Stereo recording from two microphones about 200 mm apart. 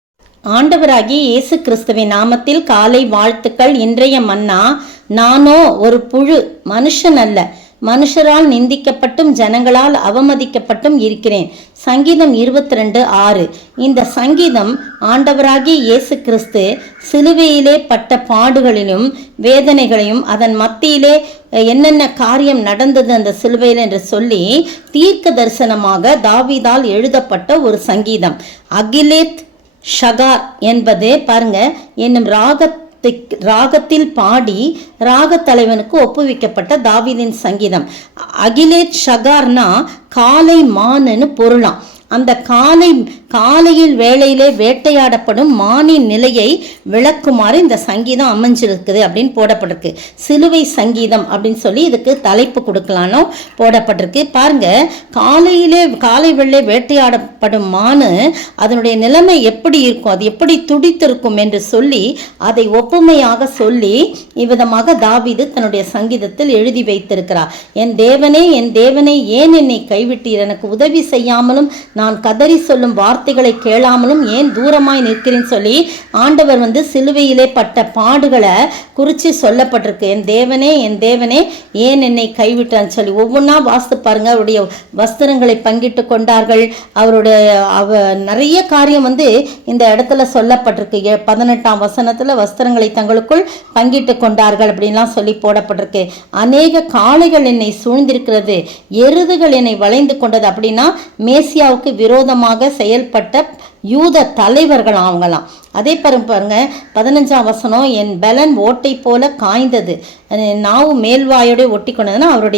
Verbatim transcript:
ஆண்டவராகிய இயேசு கிறிஸ்துவின் நாமத்தில் காலை வாழ்த்துக்கள். இன்றைய மன்னா, நானோ ஒரு புழு, மனுஷன் அல்ல, மனுஷரால் நிந்திக்கப்பட்டும் ஜனங்களால் அவமதிக்கப்பட்டும் இருக்கிறேன். சங்கீதம் இருபத்தி ரெண்டு ஆறு. இந்த சங்கீதம் ஆண்டவராகிய இயேசு கிறிஸ்து சிலுவையிலே பட்ட பாடுகளிலும் வேதனைகளையும் அதன் மத்தியிலே என்னென்ன காரியம் நடந்தது அந்த சிலுவையில் என்று சொல்லி தீர்க்க தரிசனமாக தாவீதால் எழுதப்பட்ட ஒரு சங்கீதம். அகிலேத் ஷகார் என்பது பாருங்க என்னும் ராக ராகத்தில் பாடி ராகத்தலைவனுக்கு ஒப்புவிக்கப்பட்ட தாவீதின் சங்கீதம். அகிலேத் ஷகார்னா காலை மானுன்னு பொருளாம். அந்த காலை காலையில் வேளையிலே வேட்டையாடப்படும் மானின் நிலையை விளக்குமாறு இந்த சங்கீதம் அமைஞ்சிருக்குது அப்படின்னு போடப்பட்டிருக்கு. சிலுவை சங்கீதம் அப்படின்னு சொல்லி இதுக்கு தலைப்பு கொடுக்கலானோ போடப்பட்டிருக்கு. பாருங்க, காலையிலே காலை வெள்ளை வேட்டையாடப்படும் மானு அதனுடைய நிலைமை எப்படி இருக்கும், அது எப்படி துடித்திருக்கும் என்று சொல்லி அதை ஒப்புமையாக சொல்லி இவ்விதமாக தாவீது தன்னுடைய சங்கீதத்தில் எழுதி வைத்திருக்கிறார். என் தேவனே, என் தேவனே, ஏன் என்னை கைவிட்டீர்? எனக்கு உதவி செய்யாமலும் நான் கதறி சொல்லும் வார்த்தைகளை கேளாமலும் ஏன் தூரமாய் நிற்கிறேன்னு சொல்லி ஆண்டவர் வந்து சிலுவையிலே பட்ட பாடுகளை குறித்து சொல்லப்பட்டிருக்கு. என் தேவனே, என் தேவனே, ஏன் என்னை கைவிட்டான்னு சொல்லி ஒவ்வொன்றா வாசித்து பாருங்க. அவருடைய வஸ்திரங்களை பங்கிட்டு கொண்டார்கள். அவருடைய அவ நிறைய காரியம் வந்து இந்த இடத்துல சொல்லப்பட்டிருக்கு. பதினெட்டாம் வசனத்துல வஸ்திரங்களை தங்களுக்குள் பங்கிட்டு கொண்டார்கள் அப்படின்லாம் சொல்லி போடப்பட்டிருக்கு. அநேக காளைகள் என்னை சூழ்ந்திருக்கிறது, எருதுகள் என்னை வளைந்து கொண்டது. அப்படின்னா மேசியாவுக்கு விரோதமாக செயல்பட்ட யூத தலைவர்கள் அவங்களாம். அதே பாருங்க பாருங்க பதினஞ்சாம் வசனம், என் பலன் ஓட்டை போல காய்ந்தது, நாவும் மேல்வாயோட ஒட்டி கொண்டதுன்னா அவருடைய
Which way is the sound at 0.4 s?
25° right (ahead or behind).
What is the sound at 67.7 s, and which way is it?
A woman's voice, 25° right (ahead or behind).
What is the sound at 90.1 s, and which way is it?
A woman's voice, 20° right (ahead or behind).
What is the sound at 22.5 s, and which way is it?
A woman's voice, 25° right (ahead or behind).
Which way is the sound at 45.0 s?
25° right (ahead or behind).